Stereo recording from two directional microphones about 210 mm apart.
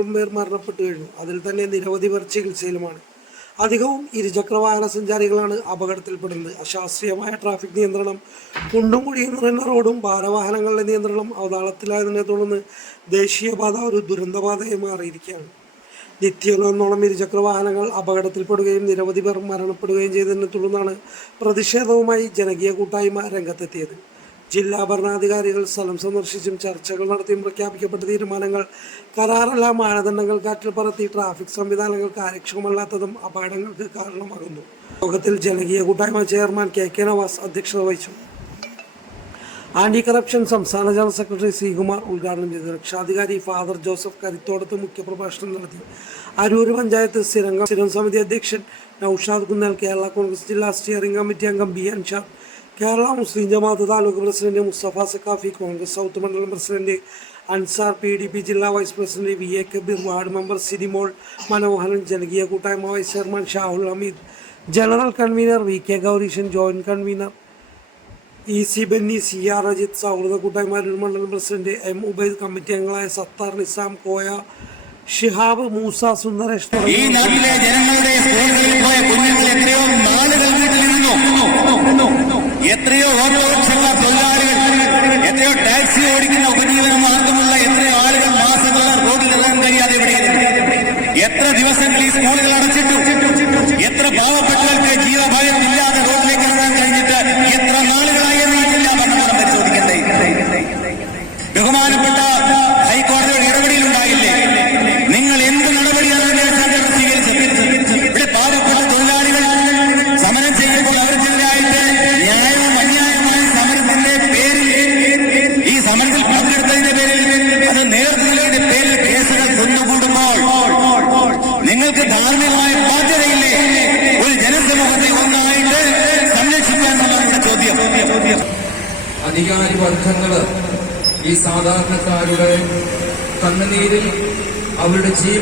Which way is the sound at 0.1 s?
30° right (ahead or behind).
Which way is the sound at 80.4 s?
60° right (ahead or behind).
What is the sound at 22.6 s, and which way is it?
A man's voice, 25° right (ahead or behind).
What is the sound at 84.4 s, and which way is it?
Vehicle, 60° right (ahead or behind).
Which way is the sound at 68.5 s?
25° right (ahead or behind).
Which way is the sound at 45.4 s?
20° right (ahead or behind).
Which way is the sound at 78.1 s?
40° right (ahead or behind).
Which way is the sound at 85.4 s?
60° right (ahead or behind).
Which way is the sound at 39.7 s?
25° right (ahead or behind).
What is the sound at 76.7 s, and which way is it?
A man's voice, 60° right (ahead or behind).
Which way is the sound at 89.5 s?
60° right (ahead or behind).